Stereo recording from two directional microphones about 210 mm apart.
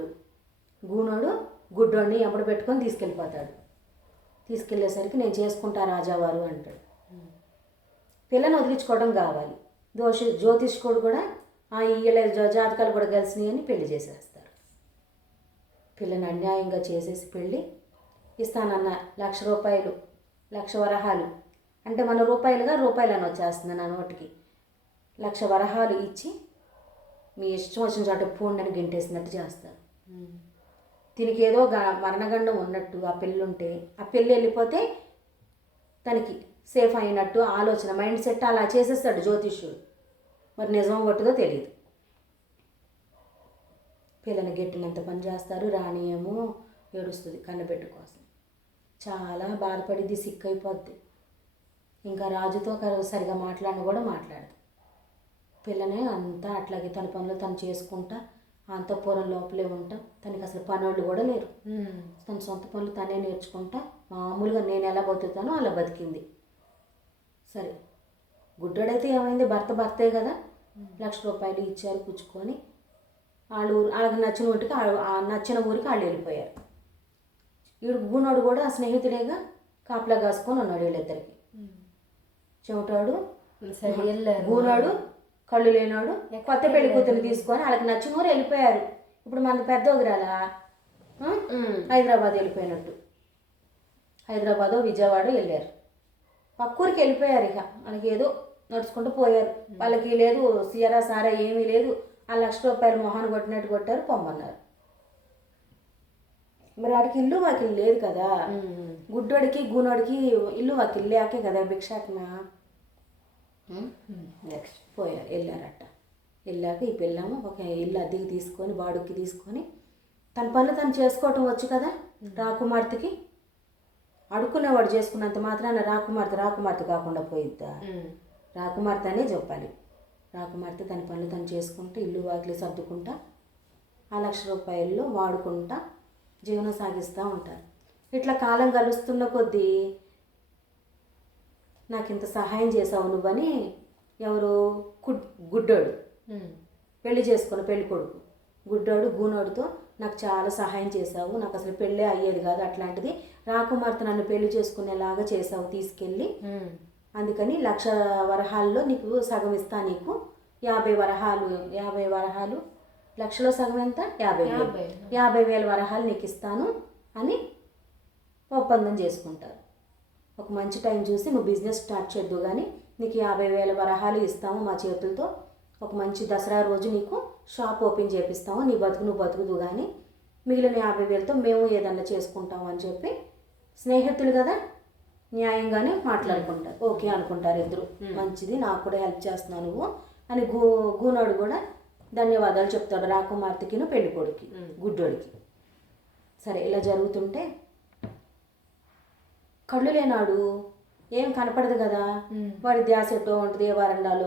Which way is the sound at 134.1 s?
15° right (ahead or behind).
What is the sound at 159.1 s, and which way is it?
A woman's voice, 15° right (ahead or behind).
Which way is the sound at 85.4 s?
15° right (ahead or behind).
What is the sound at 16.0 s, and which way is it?
A woman's voice, 15° right (ahead or behind).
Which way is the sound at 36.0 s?
15° right (ahead or behind).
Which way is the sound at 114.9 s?
15° right (ahead or behind).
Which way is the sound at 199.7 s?
15° right (ahead or behind).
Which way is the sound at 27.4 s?
15° right (ahead or behind).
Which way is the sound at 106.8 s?
15° right (ahead or behind).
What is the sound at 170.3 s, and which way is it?
A woman's voice, 15° right (ahead or behind).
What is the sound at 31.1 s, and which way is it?
A woman's voice, 15° right (ahead or behind).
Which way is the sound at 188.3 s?
15° right (ahead or behind).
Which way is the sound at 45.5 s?
15° right (ahead or behind).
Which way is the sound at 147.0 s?
15° right (ahead or behind).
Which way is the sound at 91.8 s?
15° right (ahead or behind).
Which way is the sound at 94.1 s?
15° right (ahead or behind).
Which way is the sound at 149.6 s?
15° right (ahead or behind).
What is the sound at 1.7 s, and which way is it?
A woman's voice, 15° right (ahead or behind).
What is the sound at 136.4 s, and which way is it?
A woman's voice, 15° right (ahead or behind).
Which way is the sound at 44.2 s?
15° right (ahead or behind).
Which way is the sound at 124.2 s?
15° right (ahead or behind).